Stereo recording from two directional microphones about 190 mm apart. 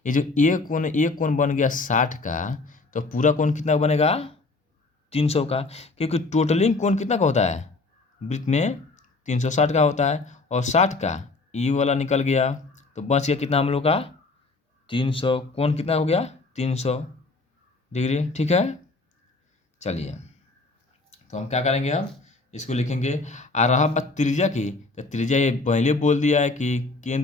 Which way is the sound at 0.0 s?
40° left (ahead or behind).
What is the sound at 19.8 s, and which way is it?
Speech, 35° left (ahead or behind).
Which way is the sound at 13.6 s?
30° left (ahead or behind).